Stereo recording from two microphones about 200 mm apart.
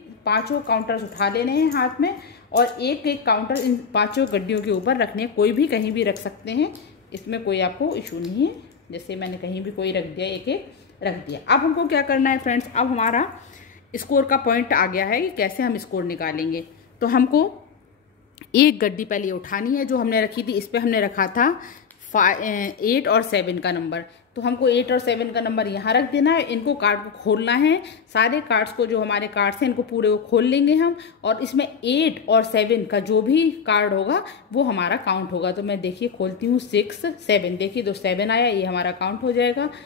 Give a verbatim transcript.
पांचों काउंटर्स उठा लेने हैं हाथ में और एक एक काउंटर इन पांचों गड्डियों के ऊपर रखने। कोई भी कहीं भी रख सकते हैं, इसमें कोई आपको इशू नहीं है। जैसे मैंने कहीं भी कोई रख दिया, एक एक रख दिया। अब हमको क्या करना है फ्रेंड्स, अब हमारा स्कोर का पॉइंट आ गया है कि कैसे हम स्कोर निकालेंगे। तो हमको एक गड्डी पहले उठानी है जो हमने रखी थी। इस पर हमने रखा था एट और सेवन का नंबर, तो हमको एट और सेवन का नंबर यहाँ रख देना है। इनको कार्ड को खोलना है, सारे कार्ड्स को, जो हमारे कार्ड्स हैं इनको पूरे को खोल लेंगे हम, और इसमें एट और सेवन का जो भी कार्ड होगा वो हमारा काउंट होगा। तो मैं देखिए खोलती हूँ सिक्स सेवन, देखिए तो सेवन आया, ये हमारा काउंट हो जाएगा।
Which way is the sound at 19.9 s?
50° left (ahead or behind).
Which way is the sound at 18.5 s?
50° left (ahead or behind).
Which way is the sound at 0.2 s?
55° left (ahead or behind).